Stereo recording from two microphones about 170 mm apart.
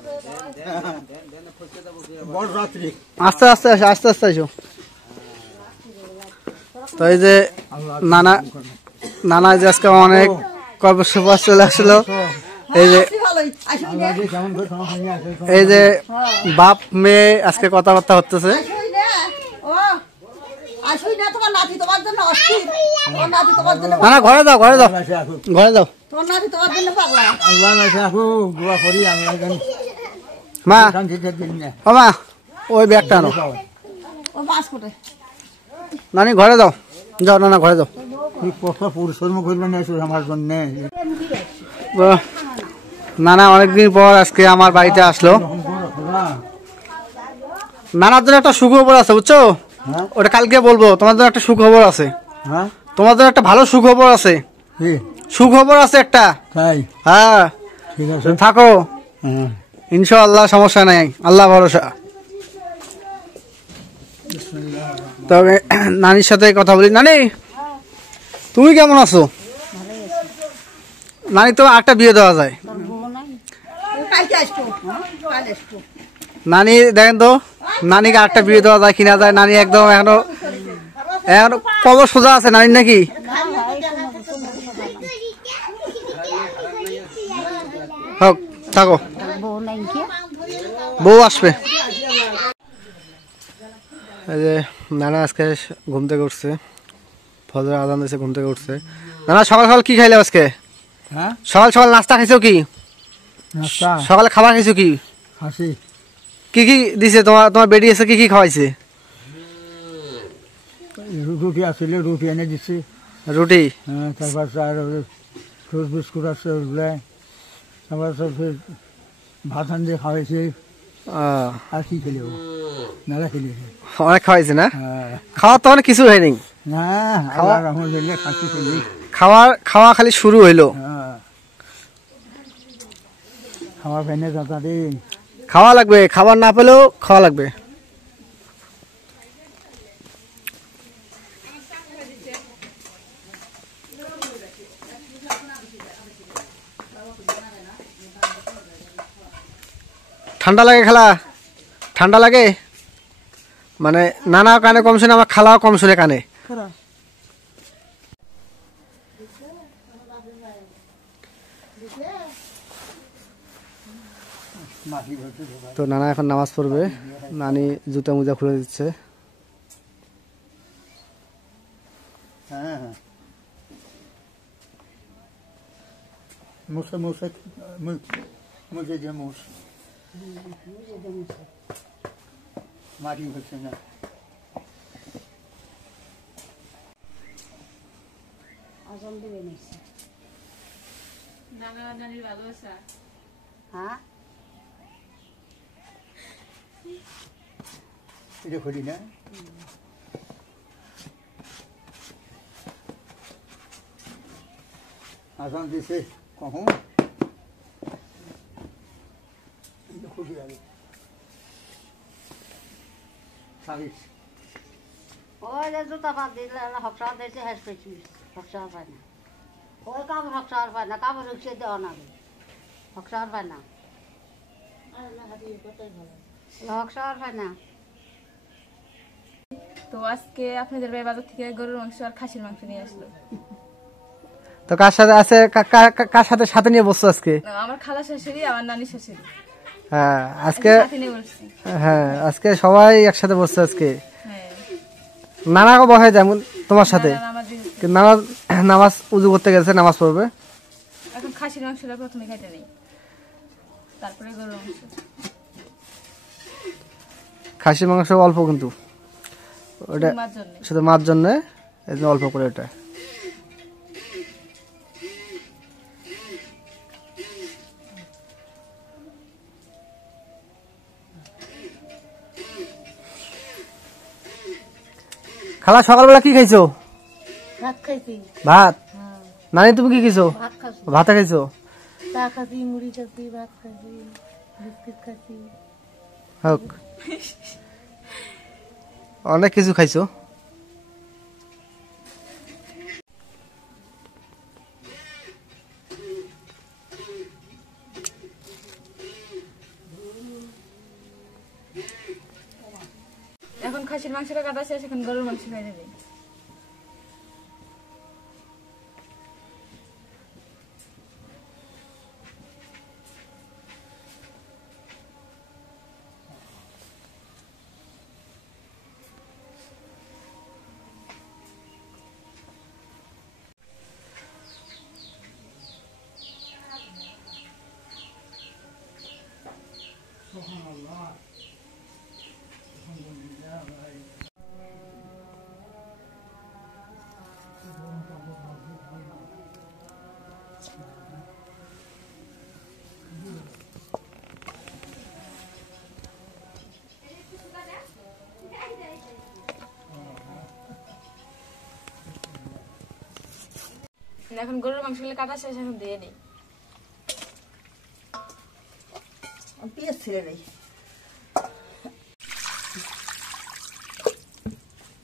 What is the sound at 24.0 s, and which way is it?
Speech, 10° right (ahead or behind).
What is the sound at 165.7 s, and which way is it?
Speech, 5° right (ahead or behind).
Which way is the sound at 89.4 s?
10° left (ahead or behind).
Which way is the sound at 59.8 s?
10° left (ahead or behind).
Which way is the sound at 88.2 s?
Centre (ahead or behind).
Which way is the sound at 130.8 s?
20° left (ahead or behind).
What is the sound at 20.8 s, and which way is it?
A woman's voice, 25° left (ahead or behind).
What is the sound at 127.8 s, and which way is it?
Speech, 65° left (ahead or behind).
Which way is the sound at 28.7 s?
15° left (ahead or behind).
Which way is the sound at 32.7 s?
15° right (ahead or behind).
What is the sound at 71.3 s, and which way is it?
Speech, 5° right (ahead or behind).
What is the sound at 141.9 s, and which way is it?
Stir, 80° left.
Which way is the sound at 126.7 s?
25° left (ahead or behind).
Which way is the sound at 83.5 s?
35° left (ahead or behind).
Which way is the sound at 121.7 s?
30° left (ahead or behind).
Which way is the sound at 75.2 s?
90° left.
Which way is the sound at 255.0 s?
15° left (ahead or behind).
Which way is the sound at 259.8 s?
10° right (ahead or behind).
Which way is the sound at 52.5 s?
20° left (ahead or behind).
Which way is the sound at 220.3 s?
5° right (ahead or behind).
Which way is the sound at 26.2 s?
60° left (ahead or behind).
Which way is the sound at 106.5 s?
Centre (ahead or behind).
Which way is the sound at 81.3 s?
5° right (ahead or behind).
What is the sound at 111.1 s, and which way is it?
Speech, 25° left (ahead or behind).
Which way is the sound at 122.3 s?
55° left (ahead or behind).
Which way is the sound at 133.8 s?
5° right (ahead or behind).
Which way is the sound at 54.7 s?
25° left (ahead or behind).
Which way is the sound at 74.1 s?
90° left.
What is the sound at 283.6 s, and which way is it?
A man's voice, 10° right (ahead or behind).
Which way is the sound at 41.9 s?
5° left (ahead or behind).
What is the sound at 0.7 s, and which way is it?
Speech, 35° left (ahead or behind).